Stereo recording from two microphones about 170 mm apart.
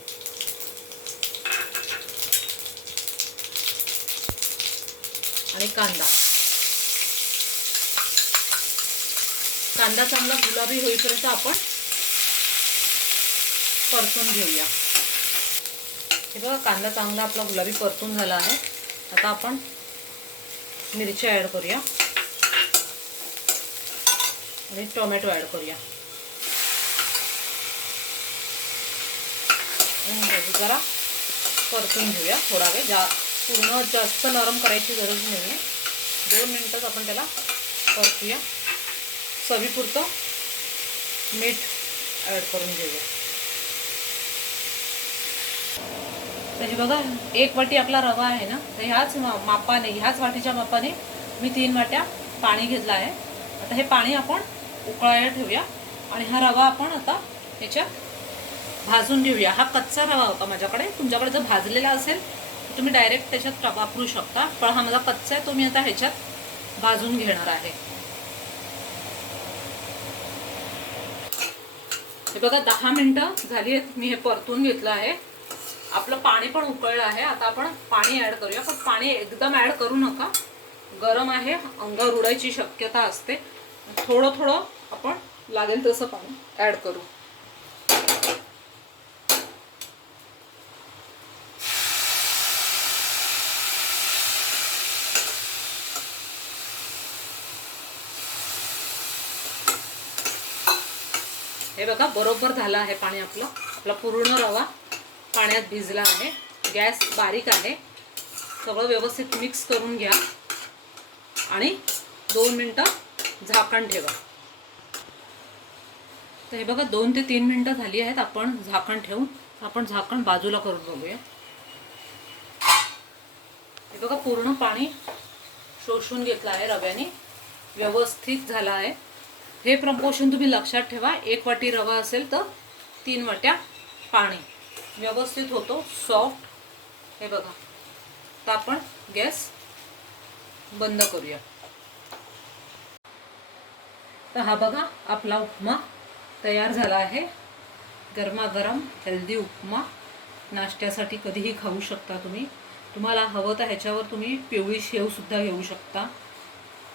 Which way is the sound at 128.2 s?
55° right (ahead or behind).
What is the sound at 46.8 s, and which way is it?
Speech, 40° right (ahead or behind).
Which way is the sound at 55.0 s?
50° right (ahead or behind).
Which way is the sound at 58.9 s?
45° right (ahead or behind).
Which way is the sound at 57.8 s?
60° right (ahead or behind).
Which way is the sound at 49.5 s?
40° right (ahead or behind).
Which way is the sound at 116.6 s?
60° right (ahead or behind).